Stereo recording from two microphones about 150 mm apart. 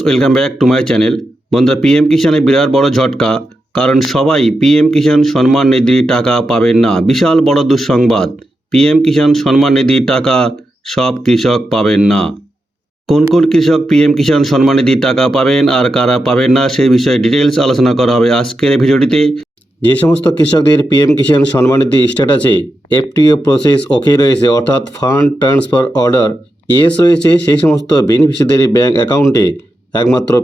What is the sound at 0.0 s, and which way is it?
Speech, 5° left (ahead or behind).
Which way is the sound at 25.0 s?
25° left (ahead or behind).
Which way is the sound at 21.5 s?
20° left (ahead or behind).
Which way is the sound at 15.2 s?
Centre (ahead or behind).